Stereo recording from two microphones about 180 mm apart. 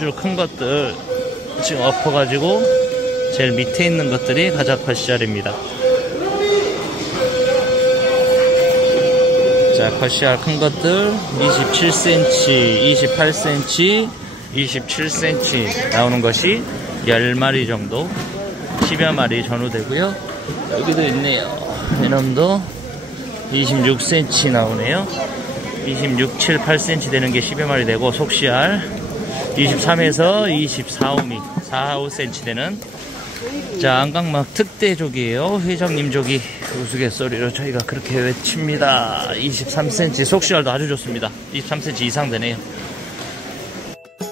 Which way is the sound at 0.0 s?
Centre (ahead or behind).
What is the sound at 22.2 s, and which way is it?
Speech, 25° right (ahead or behind).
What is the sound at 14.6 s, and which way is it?
A man's voice, 5° right (ahead or behind).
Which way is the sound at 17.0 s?
Centre (ahead or behind).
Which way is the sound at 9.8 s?
20° right (ahead or behind).